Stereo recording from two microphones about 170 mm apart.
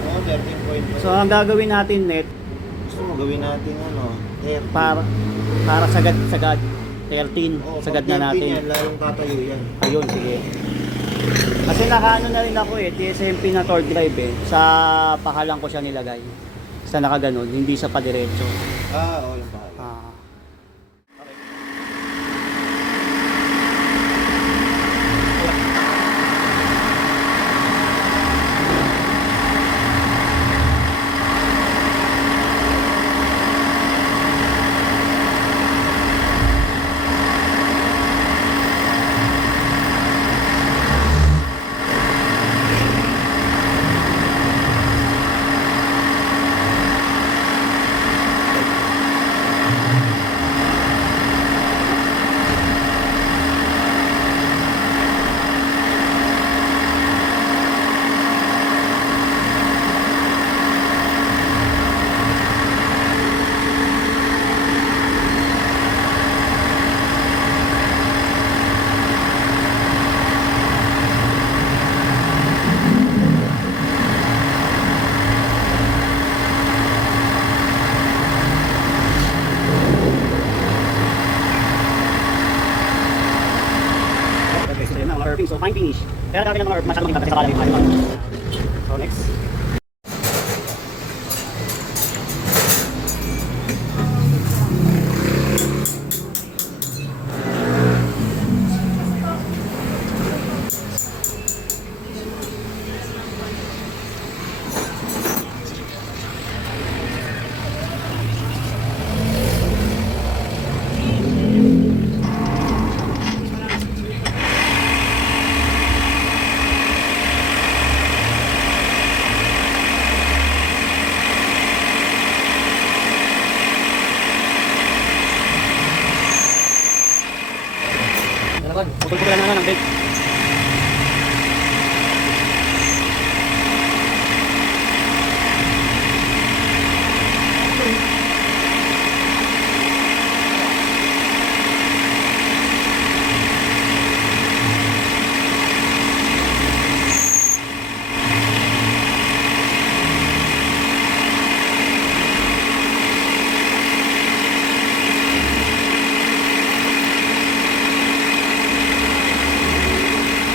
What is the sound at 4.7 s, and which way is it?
Speech, 20° right (ahead or behind).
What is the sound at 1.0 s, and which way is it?
Speech, 20° right (ahead or behind).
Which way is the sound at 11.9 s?
20° right (ahead or behind).